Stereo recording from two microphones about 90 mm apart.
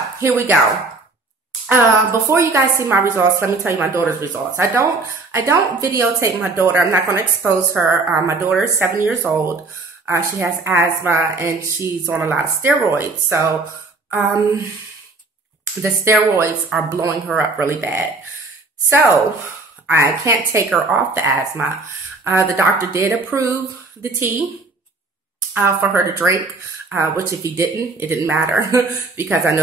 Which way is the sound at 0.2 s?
30° right (ahead or behind).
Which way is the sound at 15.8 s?
30° right (ahead or behind).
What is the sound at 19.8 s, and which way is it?
Speech, 35° right (ahead or behind).